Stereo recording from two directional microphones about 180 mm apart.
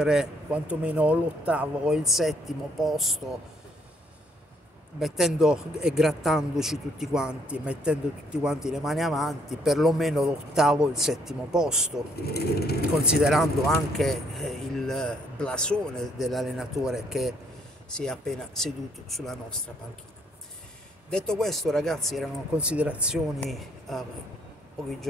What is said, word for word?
quantomeno l'ottavo o il settimo posto, mettendo e grattandoci tutti quanti, mettendo tutti quanti le mani avanti, perlomeno l'ottavo o il settimo posto, considerando anche il blasone dell'allenatore che si è appena seduto sulla nostra panchina. Detto questo, ragazzi, erano considerazioni uh, pochi giorni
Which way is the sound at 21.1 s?
5° left (ahead or behind).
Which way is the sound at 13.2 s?
Centre (ahead or behind).